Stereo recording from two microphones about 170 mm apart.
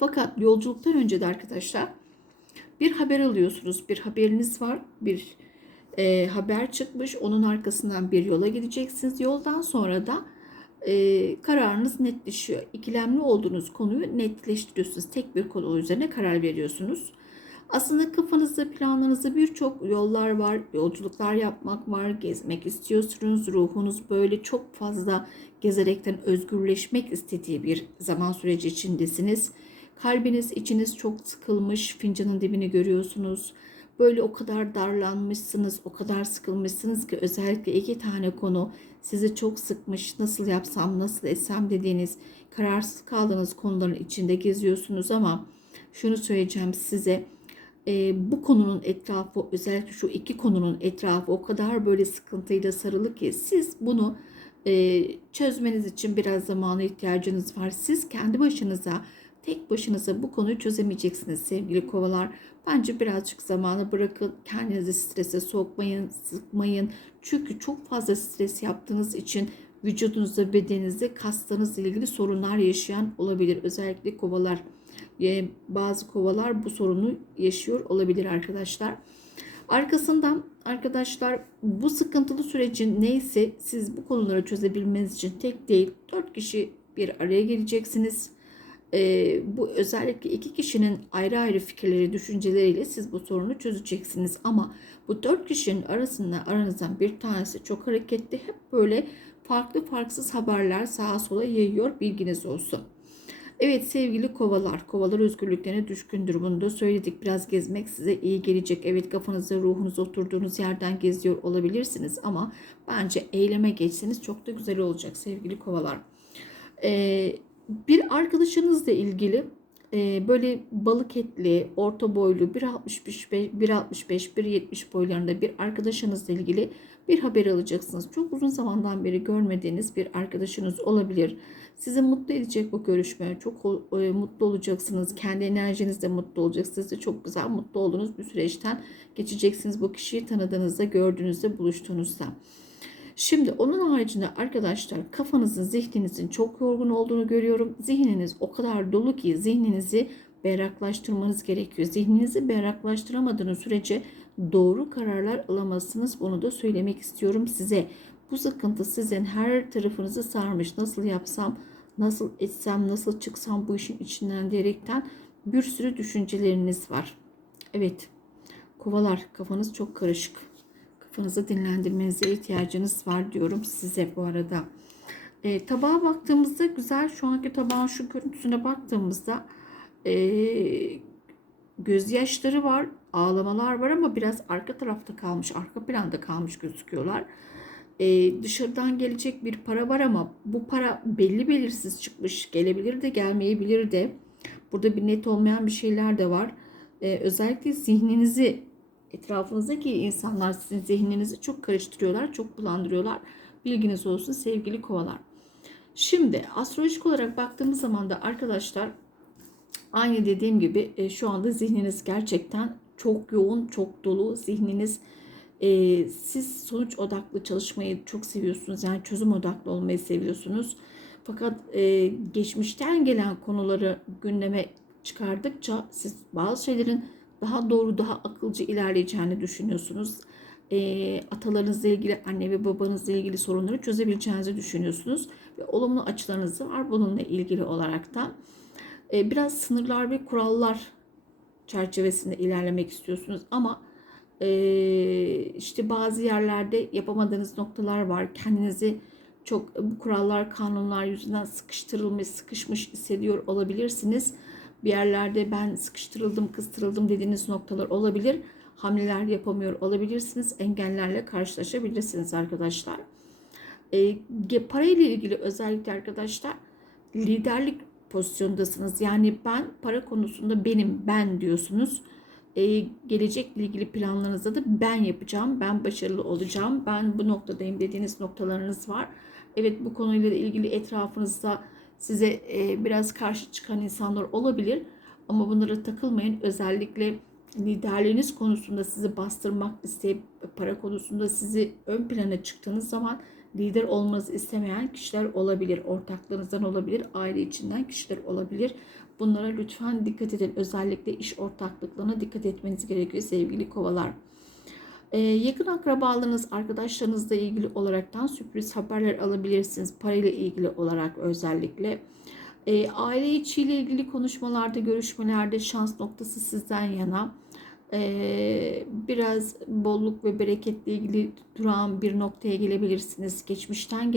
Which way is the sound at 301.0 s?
35° left (ahead or behind).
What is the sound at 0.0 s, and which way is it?
Speech, 45° left (ahead or behind).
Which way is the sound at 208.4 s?
40° left (ahead or behind).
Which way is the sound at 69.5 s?
40° left (ahead or behind).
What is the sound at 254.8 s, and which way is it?
A woman's voice, 40° left (ahead or behind).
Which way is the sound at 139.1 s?
40° left (ahead or behind).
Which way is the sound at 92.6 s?
45° left (ahead or behind).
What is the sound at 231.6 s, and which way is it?
A woman's voice, 45° left (ahead or behind).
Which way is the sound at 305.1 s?
35° left (ahead or behind).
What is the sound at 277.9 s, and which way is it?
A woman's voice, 40° left (ahead or behind).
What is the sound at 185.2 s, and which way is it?
A woman's voice, 45° left (ahead or behind).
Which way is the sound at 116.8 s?
40° left (ahead or behind).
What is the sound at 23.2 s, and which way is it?
Speech, 45° left (ahead or behind).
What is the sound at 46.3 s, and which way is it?
Speech, 45° left (ahead or behind).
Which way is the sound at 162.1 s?
40° left (ahead or behind).